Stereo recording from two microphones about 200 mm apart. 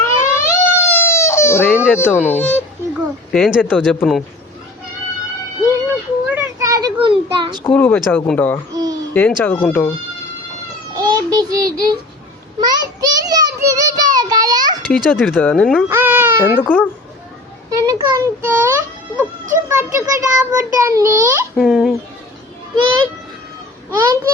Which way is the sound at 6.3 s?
15° right (ahead or behind).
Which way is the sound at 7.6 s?
10° left (ahead or behind).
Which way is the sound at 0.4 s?
10° left (ahead or behind).